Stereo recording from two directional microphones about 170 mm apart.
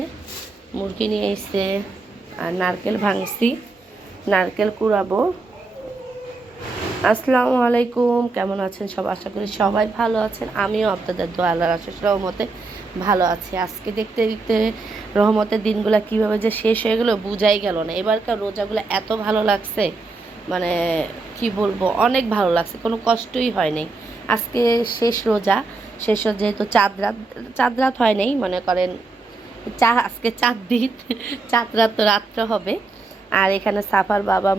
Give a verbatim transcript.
মুরগি নিয়ে এসছে আর নারকেল ভাঙছি, নারকেল কুড়াবো। আসসালামু আলাইকুম, কেমন আছেন সব? আশা করি সবাই ভালো আছেন। আমিও আপনাদের দোয়া আল্লাহর আশীষ রহমতে ভালো আছি। আজকে দেখতে দেখতে রহমতের দিনগুলো কীভাবে যে শেষ হয়ে গেলো বুঝাই গেল না। এবারকার রোজাগুলো এত ভালো লাগছে, মানে কি বলবো, অনেক ভালো লাগছে, কোনো কষ্টই হয়নি। আজকে শেষ রোজা, শেষ যেহেতু চাঁদ রাত চাঁদ রাত হয় নাই, মনে করেন চা আজকে চাঁদ দিন, চাঁদ রাত তো রাত্রে হবে। আর এখানে সাফার বাবা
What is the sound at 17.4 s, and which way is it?
A woman's voice, 5° right (ahead or behind).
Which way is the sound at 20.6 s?
10° left (ahead or behind).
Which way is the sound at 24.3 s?
20° left (ahead or behind).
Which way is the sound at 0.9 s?
5° left (ahead or behind).